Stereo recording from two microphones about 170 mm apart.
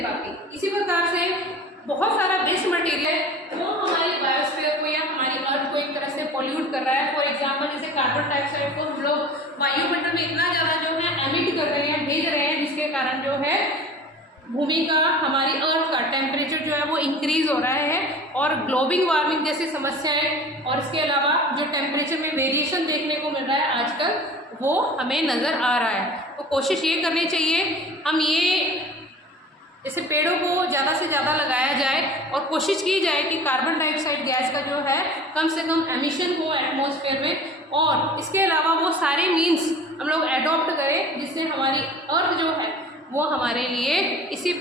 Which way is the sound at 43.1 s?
5° right (ahead or behind).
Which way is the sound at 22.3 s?
15° right (ahead or behind).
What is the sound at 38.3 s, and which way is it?
A woman's voice, 15° right (ahead or behind).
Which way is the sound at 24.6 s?
10° right (ahead or behind).